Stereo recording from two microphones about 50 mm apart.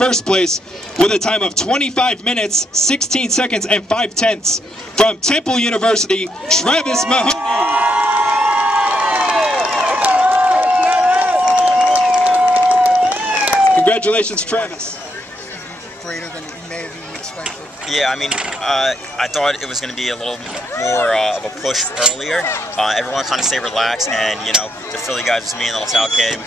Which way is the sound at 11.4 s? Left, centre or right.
Right.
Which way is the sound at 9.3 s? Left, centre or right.
Centre.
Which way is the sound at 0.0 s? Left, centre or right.
Centre.